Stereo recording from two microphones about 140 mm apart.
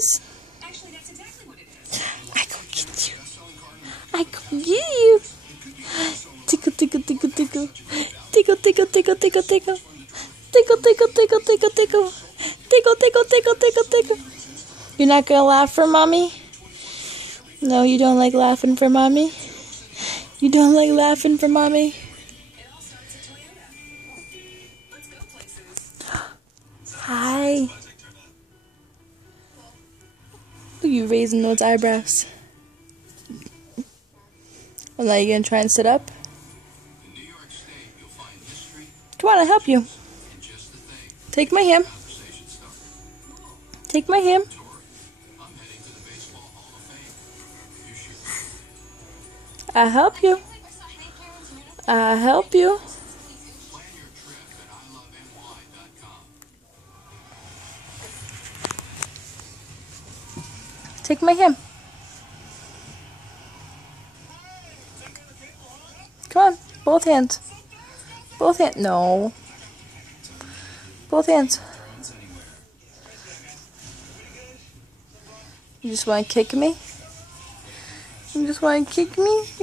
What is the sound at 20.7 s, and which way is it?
Speech, 45° right (ahead or behind).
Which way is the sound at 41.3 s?
60° right (ahead or behind).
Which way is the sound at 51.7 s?
50° right (ahead or behind).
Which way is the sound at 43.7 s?
50° right (ahead or behind).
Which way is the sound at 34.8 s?
65° right (ahead or behind).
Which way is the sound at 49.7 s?
55° right (ahead or behind).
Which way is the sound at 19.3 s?
45° right (ahead or behind).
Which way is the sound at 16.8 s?
45° right (ahead or behind).